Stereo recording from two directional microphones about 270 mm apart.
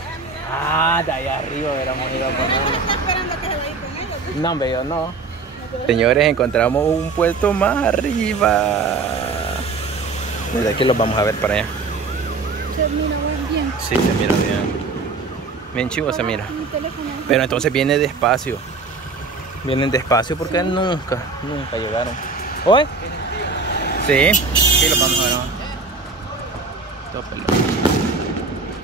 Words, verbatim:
Ah, de allá arriba hubiéramos ido a ponerlo. ¿No estás esperando que se vaya con ellos? No, hombre, yo no. Señores, encontramos un puesto más arriba. Desde aquí los vamos a ver para allá. Se mira bien. Sí, se mira bien. Bien chivo se mira. Pero entonces viene despacio. Vienen despacio porque sí. nunca, nunca llegaron. ¿Oye? Sí, sí los vamos a ver. Tópelo.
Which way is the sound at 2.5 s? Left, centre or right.
Centre.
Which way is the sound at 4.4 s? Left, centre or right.
Centre.